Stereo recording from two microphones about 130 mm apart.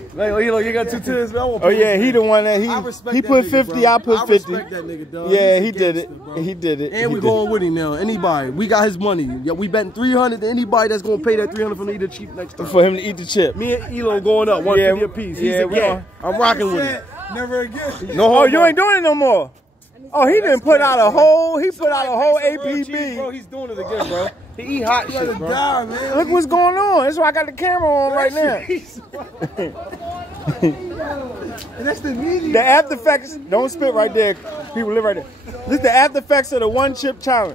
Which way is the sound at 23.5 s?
10° left (ahead or behind).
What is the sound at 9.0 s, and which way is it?
A man's voice, 45° left (ahead or behind).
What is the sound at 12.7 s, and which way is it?
Speech, 40° left (ahead or behind).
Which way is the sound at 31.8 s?
20° left (ahead or behind).